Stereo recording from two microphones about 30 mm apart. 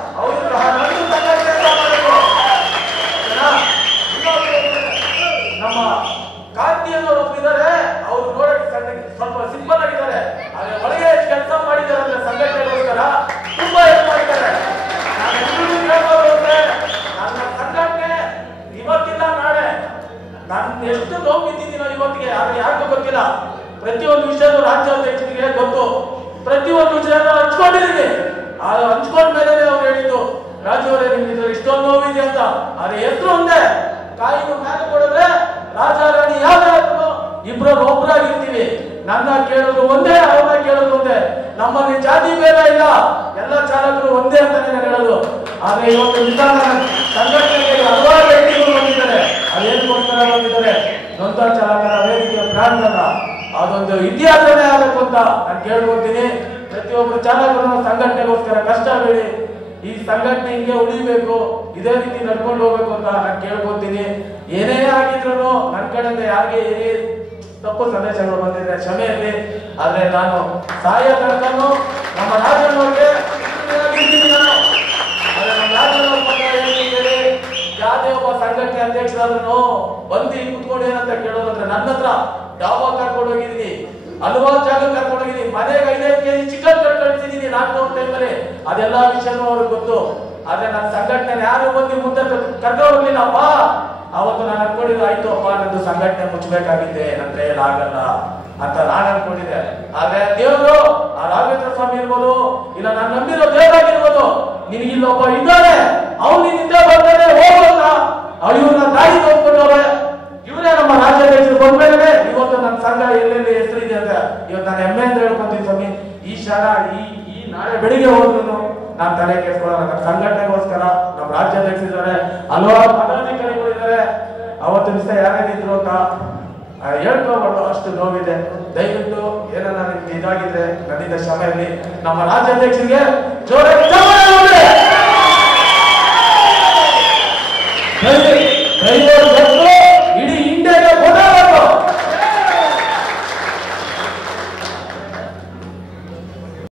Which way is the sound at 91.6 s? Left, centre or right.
Right.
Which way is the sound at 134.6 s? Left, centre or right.
Centre.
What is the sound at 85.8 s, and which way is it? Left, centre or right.
Music, centre.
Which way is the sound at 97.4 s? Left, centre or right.
Centre.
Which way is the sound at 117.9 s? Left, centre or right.
Centre.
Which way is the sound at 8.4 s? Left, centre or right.
Right.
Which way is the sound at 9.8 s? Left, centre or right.
Centre.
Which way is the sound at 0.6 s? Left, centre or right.
Centre.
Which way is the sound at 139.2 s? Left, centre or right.
Centre.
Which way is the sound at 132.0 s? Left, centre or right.
Centre.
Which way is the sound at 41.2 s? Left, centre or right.
Right.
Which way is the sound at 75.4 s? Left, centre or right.
Centre.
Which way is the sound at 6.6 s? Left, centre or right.
Centre.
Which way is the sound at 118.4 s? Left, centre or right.
Right.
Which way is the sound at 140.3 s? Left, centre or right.
Centre.